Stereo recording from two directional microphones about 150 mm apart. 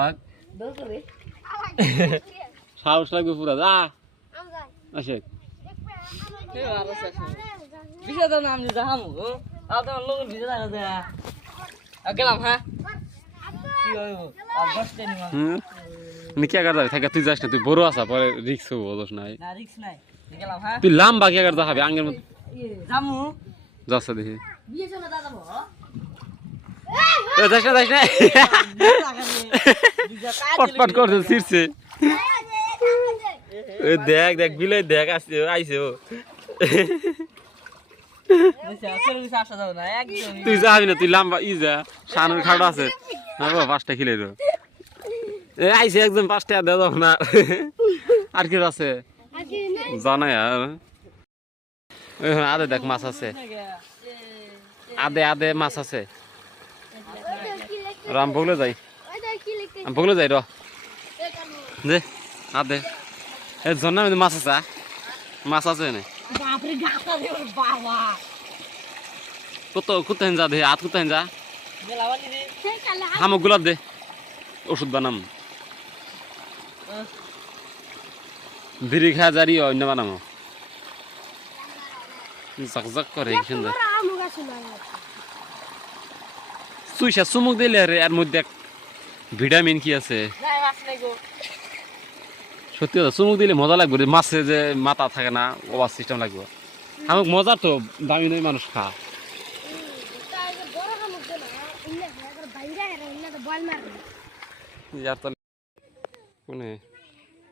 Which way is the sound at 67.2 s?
50° right (ahead or behind).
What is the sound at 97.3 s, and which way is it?
Speech, 50° right (ahead or behind).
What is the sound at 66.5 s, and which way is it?
Speech, 40° right (ahead or behind).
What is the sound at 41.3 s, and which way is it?
Speech, 25° right (ahead or behind).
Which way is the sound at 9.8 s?
5° right (ahead or behind).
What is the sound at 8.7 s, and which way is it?
Speech, 40° right (ahead or behind).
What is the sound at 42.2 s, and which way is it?
Speech, 20° right (ahead or behind).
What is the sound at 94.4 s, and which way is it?
Speech, 5° right (ahead or behind).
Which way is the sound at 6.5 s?
90° right.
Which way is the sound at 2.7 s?
50° right (ahead or behind).